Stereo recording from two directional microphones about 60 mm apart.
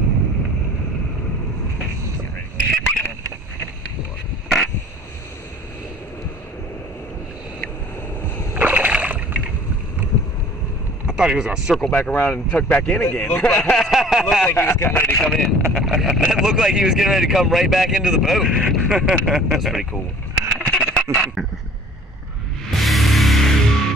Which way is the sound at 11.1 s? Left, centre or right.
Centre.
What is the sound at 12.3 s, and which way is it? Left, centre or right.
Speech, centre.